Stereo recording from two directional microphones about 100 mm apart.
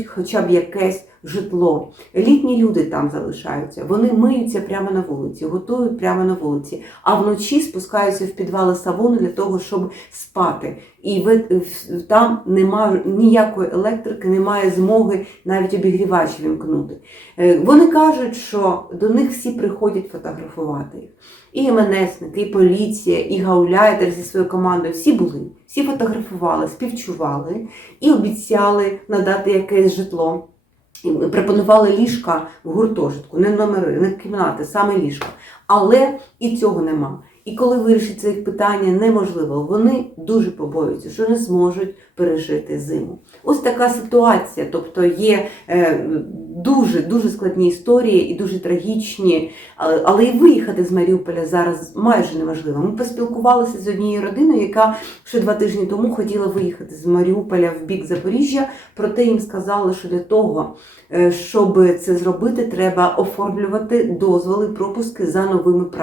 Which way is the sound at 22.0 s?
20° left (ahead or behind).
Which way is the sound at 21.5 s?
15° left (ahead or behind).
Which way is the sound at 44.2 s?
20° left (ahead or behind).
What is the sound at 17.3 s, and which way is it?
Speech, 20° left (ahead or behind).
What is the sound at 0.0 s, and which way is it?
Speech, 25° left (ahead or behind).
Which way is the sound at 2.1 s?
25° left (ahead or behind).